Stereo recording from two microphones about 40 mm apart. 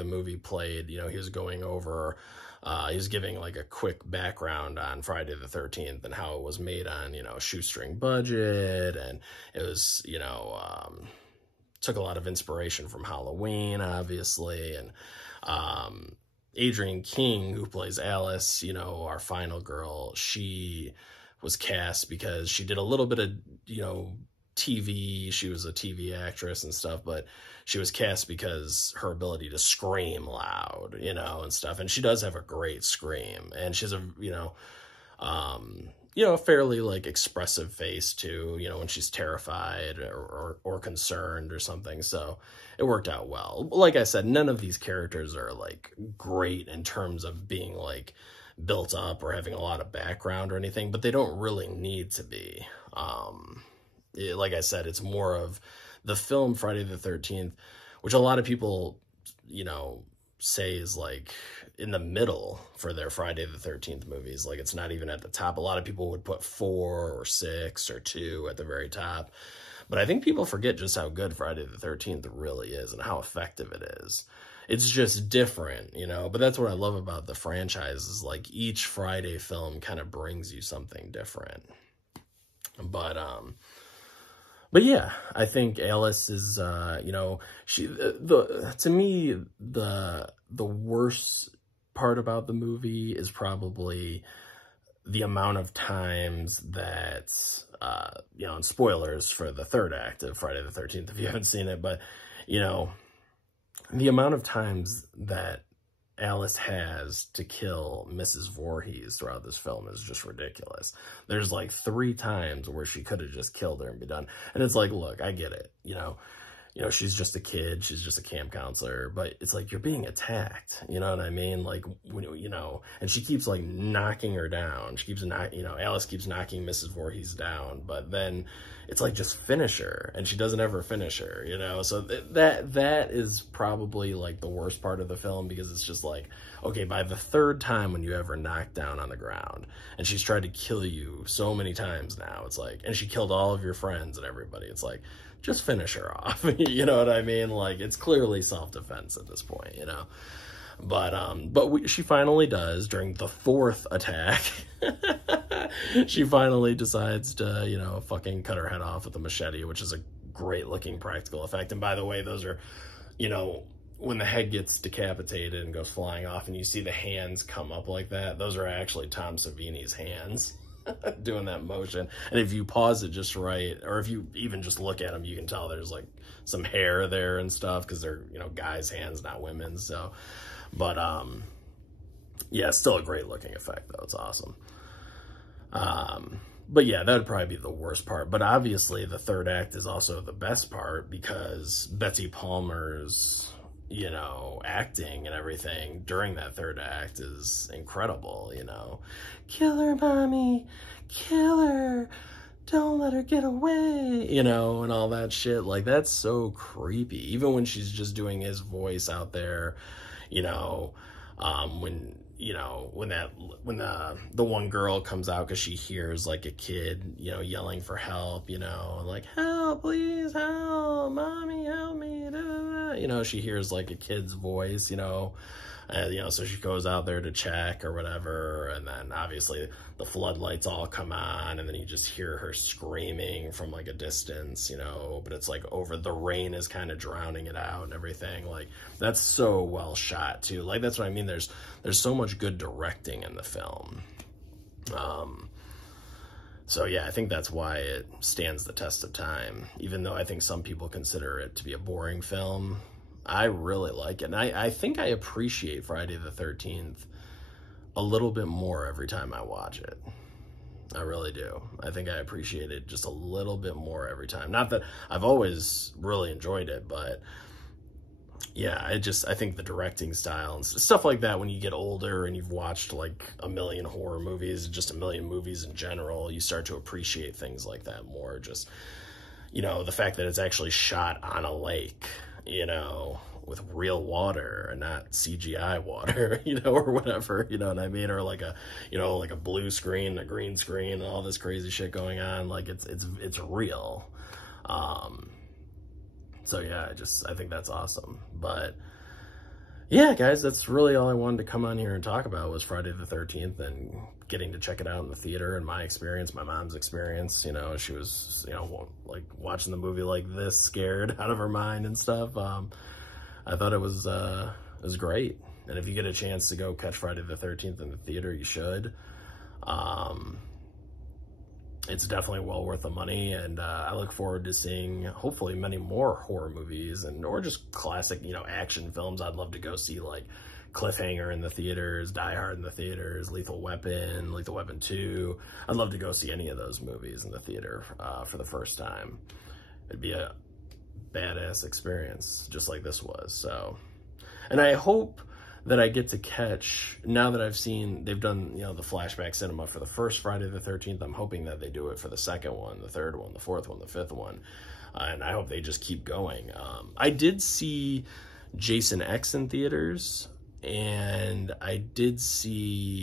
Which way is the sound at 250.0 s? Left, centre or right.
Left.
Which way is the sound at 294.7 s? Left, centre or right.
Left.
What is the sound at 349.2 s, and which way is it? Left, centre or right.
Speech, left.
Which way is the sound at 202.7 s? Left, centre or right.
Centre.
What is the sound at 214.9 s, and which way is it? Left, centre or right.
Speech, centre.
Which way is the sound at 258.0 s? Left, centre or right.
Left.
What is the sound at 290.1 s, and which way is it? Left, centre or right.
Speech, left.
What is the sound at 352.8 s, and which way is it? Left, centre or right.
Speech, centre.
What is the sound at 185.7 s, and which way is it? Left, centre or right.
Speech, left.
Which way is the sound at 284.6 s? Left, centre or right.
Left.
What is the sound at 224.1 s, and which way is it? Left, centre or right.
Speech, left.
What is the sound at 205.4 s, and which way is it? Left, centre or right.
Speech, centre.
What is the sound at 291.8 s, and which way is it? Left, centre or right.
Speech, left.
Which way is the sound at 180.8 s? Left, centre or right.
Left.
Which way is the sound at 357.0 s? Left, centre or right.
Left.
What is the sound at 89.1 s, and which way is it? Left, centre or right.
Speech, left.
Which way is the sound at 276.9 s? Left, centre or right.
Centre.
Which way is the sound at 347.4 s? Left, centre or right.
Left.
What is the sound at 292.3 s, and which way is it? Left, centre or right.
Speech, left.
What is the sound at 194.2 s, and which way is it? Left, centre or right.
Speech, left.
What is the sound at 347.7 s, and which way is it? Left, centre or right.
Speech, left.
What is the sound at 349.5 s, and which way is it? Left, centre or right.
Speech, left.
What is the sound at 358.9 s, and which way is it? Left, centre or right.
Speech, centre.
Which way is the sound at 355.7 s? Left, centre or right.
Left.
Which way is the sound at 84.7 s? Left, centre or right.
Left.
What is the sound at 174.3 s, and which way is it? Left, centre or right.
Speech, left.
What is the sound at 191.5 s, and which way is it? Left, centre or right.
Speech, centre.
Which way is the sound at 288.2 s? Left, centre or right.
Centre.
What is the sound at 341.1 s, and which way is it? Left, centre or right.
Speech, left.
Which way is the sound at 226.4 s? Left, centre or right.
Left.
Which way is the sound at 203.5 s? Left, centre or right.
Left.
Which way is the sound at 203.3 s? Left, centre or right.
Left.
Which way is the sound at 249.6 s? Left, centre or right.
Left.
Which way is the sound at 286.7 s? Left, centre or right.
Centre.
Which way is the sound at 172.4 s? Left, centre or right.
Centre.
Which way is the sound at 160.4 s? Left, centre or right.
Left.